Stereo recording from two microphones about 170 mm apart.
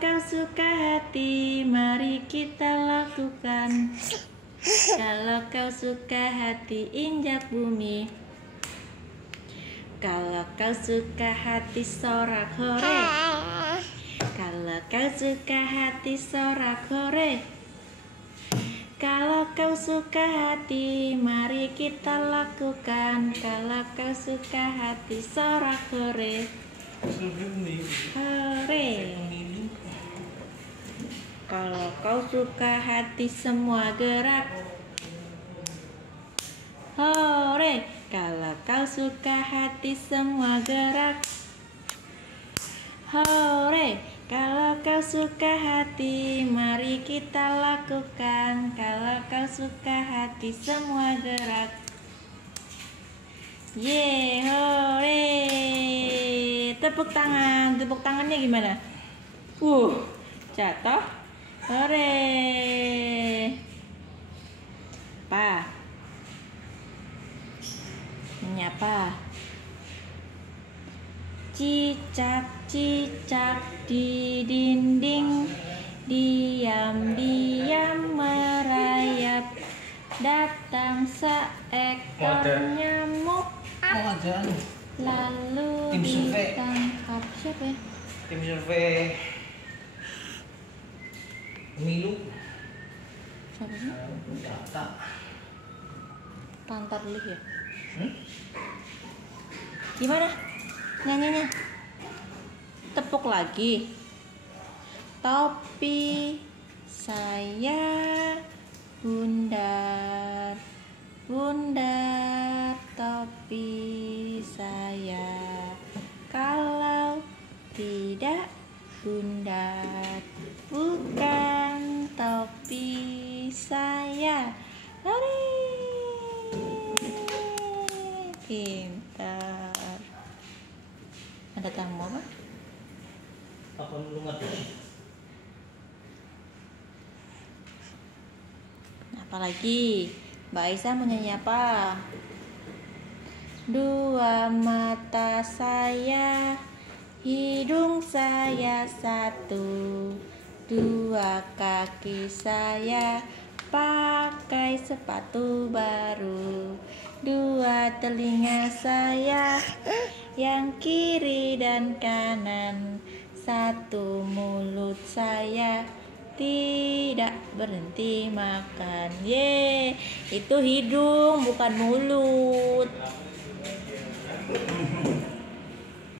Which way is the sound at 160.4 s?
30° right (ahead or behind).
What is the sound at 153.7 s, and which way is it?
Speech, 35° right (ahead or behind).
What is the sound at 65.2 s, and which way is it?
Speech, 35° right (ahead or behind).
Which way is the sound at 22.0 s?
35° right (ahead or behind).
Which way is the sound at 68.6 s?
35° right (ahead or behind).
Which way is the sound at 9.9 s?
35° right (ahead or behind).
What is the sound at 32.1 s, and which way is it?
A woman's voice, 35° right (ahead or behind).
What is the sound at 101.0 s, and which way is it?
Speech, 25° right (ahead or behind).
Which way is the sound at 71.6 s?
30° right (ahead or behind).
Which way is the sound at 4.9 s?
35° right (ahead or behind).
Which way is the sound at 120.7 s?
35° right (ahead or behind).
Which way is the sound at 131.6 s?
30° right (ahead or behind).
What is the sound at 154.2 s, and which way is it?
Music, 30° right (ahead or behind).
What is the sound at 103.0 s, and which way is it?
Speech, 25° right (ahead or behind).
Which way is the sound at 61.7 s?
35° right (ahead or behind).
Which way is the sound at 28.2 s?
35° right (ahead or behind).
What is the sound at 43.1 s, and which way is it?
Speech, 30° right (ahead or behind).